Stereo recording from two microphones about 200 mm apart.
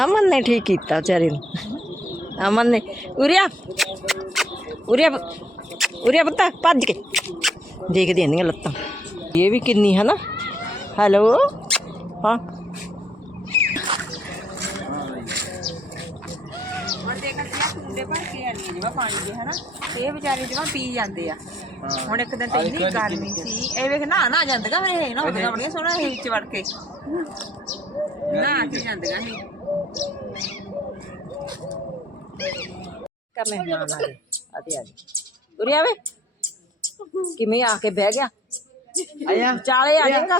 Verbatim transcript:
ਅਮਨ ਨੇ ਠੀਕ ਕੀਤਾ ਵਿਚਾਰੇ ਨੂੰ। ਅਮਨ ਨੇ ਉਰਿਆ ਉਰਿਆ ਉਰਿਆ ਪੁੱਤ ਭੱਜ ਕੇ ਦੇਖਦੇ ਆਂਦੀਆਂ ਲੱਤਾਂ। ਇਹ ਵੀ ਕਿੰਨੀ ਹੈ ਨਾ। ਹੈਲੋ ਹਾਂ ਕੁੰਡੇ ਭਰ ਕੇ ਆਣੀ ਜਿਵੇਂ ਪਾਣੀ ਦੇ ਹੈ ਨਾ, ਤੇ ਇਹ ਵਿਚਾਰੇ ਜਿਵੇਂ ਪੀ ਜਾਂਦੇ ਆ। ਹੁਣ ਇੱਕ ਦਿਨ ਤਾਂ ਇੰਨੀ ਗਰਮੀ ਸੀ, ਇਹ ਵੇਖ ਨਾ ਨਾ ਜਾਂਦੀਆਂ ਮੇਰੇ ਇਹ ਨਾ ਹੁੰਦੀਆਂ ਬੜੀਆਂ ਸੋਹਣਾ ਇਹ ਵਿੱਚ ਵੜ ਕੇ ਨਾ ਕੇ ਜਾਂਦੀਆਂ ਇਹ ਕਾ ਮਹਿਮਾਨ ਆ ਗਏ। ਆਦੇ ਆ ਉਰੇ ਆਵੇ ਕਿਵੇਂ ਆ ਕੇ ਬਹਿ ਗਿਆ। ਆਇਆ ਚਾਲੇ ਆ ਜਾਏਗਾ।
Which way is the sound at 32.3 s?
10° left (ahead or behind).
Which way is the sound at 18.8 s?
25° right (ahead or behind).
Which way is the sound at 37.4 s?
20° left (ahead or behind).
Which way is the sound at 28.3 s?
50° right (ahead or behind).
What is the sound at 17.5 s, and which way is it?
Vehicle, 15° right (ahead or behind).